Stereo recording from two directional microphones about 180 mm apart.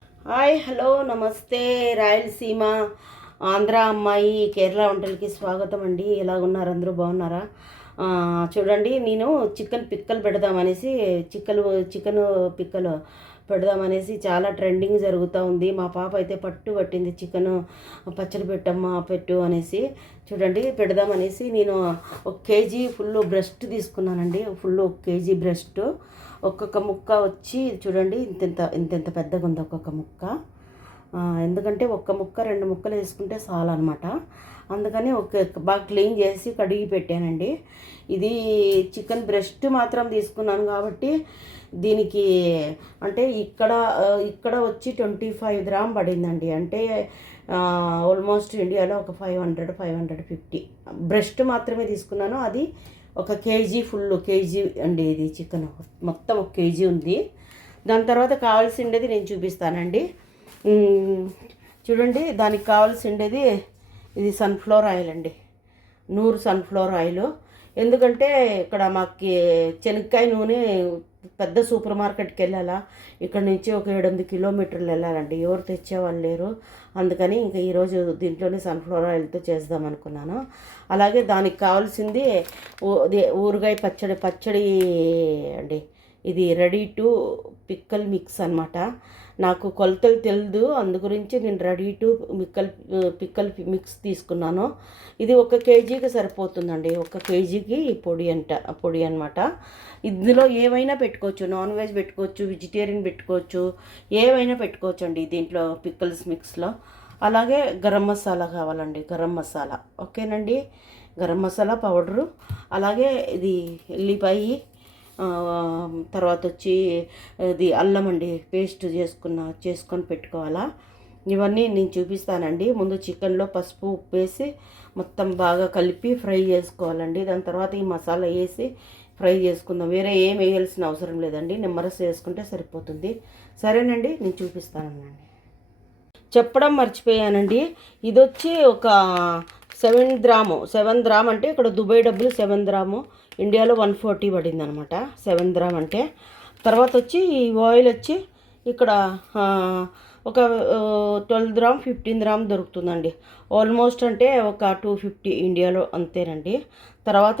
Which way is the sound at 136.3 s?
Centre (ahead or behind).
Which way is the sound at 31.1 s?
10° left (ahead or behind).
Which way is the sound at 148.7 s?
5° left (ahead or behind).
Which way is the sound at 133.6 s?
10° right (ahead or behind).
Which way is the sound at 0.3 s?
Centre (ahead or behind).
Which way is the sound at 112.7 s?
5° right (ahead or behind).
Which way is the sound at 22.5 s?
5° left (ahead or behind).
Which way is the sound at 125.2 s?
5° right (ahead or behind).